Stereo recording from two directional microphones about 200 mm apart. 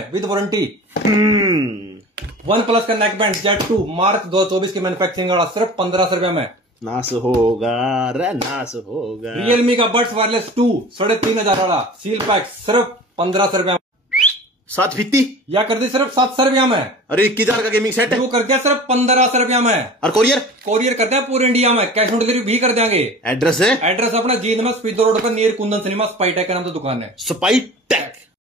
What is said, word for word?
With warranty. One plus का neck band jet to मार्च दो हजार चौबीस की मैन्युफैक्चरिंग वाला सिर्फ पंद्रह सौ रुपया में नाश होगा रे नाश होगा। रियलमी का बड्स वायरलेस टू साढ़े तीन हजार वाला सील पैक सिर्फ पंद्रह सौ रुपया सात फिफ्टी या कर दी सिर्फ सात सौ रुपया में। अरे इक्कीस हजार का गेमिंग सेट वो कर दिया सिर्फ पंद्रह सौ रुपया में। और कोरियर कोरियर करते हैं पूरे इंडिया में, कैश ऑन डिलीवरी भी कर देंगे। एड्रेस है एड्रेस अपना जींद में स्पीड रोड पर नियर कुंदन सिनेमा स्पाइटेक के नाम से दुकान है। स्पाइटेक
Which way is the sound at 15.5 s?
30° right (ahead or behind).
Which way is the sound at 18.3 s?
30° right (ahead or behind).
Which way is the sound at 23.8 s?
30° right (ahead or behind).